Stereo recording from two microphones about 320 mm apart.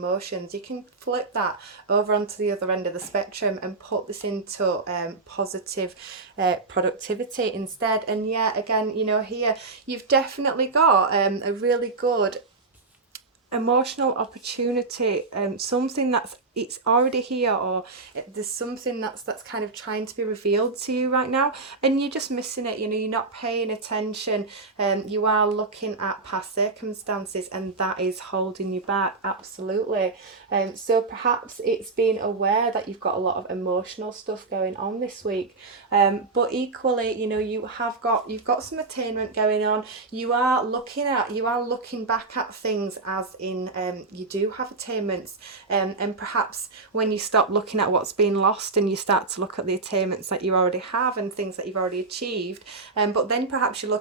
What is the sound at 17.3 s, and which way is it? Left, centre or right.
Speech, right.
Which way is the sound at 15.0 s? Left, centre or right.
Right.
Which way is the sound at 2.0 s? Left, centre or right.
Right.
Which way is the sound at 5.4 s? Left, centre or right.
Right.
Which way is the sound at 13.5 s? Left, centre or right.
Right.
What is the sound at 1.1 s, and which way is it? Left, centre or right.
Speech, right.